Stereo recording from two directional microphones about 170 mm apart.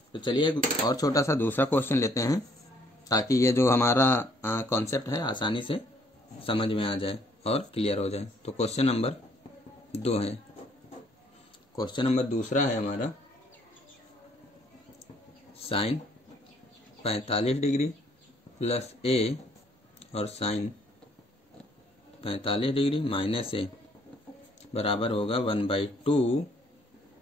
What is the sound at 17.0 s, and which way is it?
Speech, 35° left (ahead or behind).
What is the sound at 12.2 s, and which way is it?
Speech, 45° left (ahead or behind).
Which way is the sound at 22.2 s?
35° left (ahead or behind).